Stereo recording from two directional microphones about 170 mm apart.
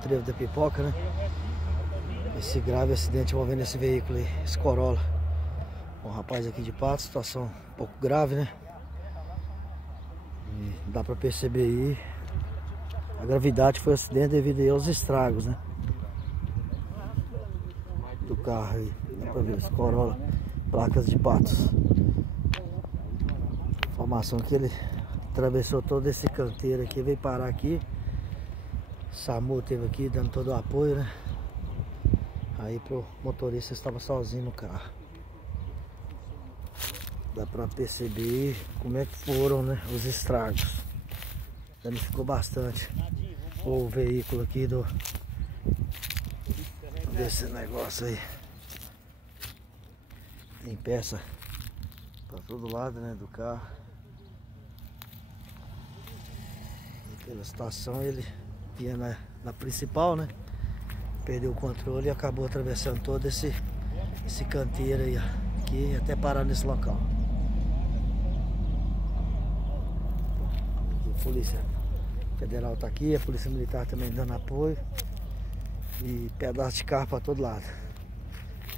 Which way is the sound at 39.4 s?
Centre (ahead or behind).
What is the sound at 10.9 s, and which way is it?
Speech, 10° right (ahead or behind).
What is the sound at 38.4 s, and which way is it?
Speech, 15° right (ahead or behind).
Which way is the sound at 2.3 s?
Centre (ahead or behind).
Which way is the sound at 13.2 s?
10° right (ahead or behind).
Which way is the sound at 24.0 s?
25° right (ahead or behind).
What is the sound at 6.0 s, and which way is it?
Speech, centre (ahead or behind).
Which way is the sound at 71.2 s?
10° right (ahead or behind).